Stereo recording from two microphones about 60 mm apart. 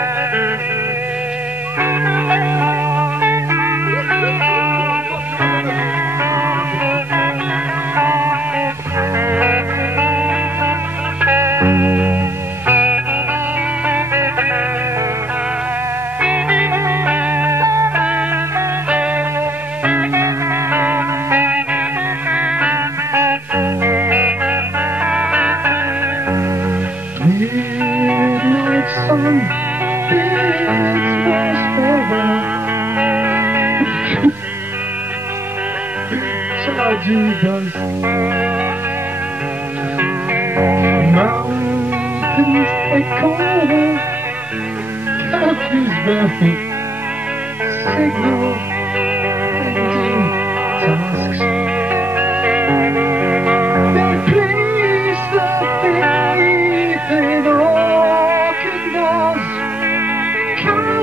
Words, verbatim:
Jesus, mountains echo, countries very signal, ending tasks. They place the faith in all can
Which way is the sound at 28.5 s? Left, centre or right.
Right.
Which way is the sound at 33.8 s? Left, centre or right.
Right.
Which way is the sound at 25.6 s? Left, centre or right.
Right.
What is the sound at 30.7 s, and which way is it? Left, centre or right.
Music, right.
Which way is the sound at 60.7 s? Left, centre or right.
Right.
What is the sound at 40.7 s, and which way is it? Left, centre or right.
Music, right.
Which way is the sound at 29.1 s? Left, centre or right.
Right.